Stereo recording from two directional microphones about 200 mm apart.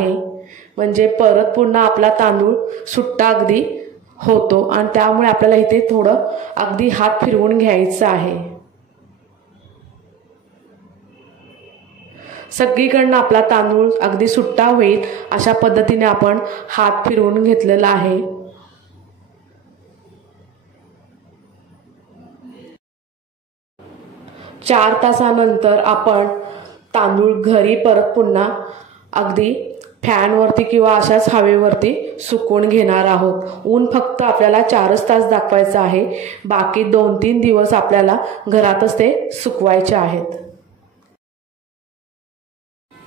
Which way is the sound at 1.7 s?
40° right (ahead or behind).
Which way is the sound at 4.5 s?
40° right (ahead or behind).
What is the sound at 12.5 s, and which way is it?
A woman's voice, 40° right (ahead or behind).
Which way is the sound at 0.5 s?
40° right (ahead or behind).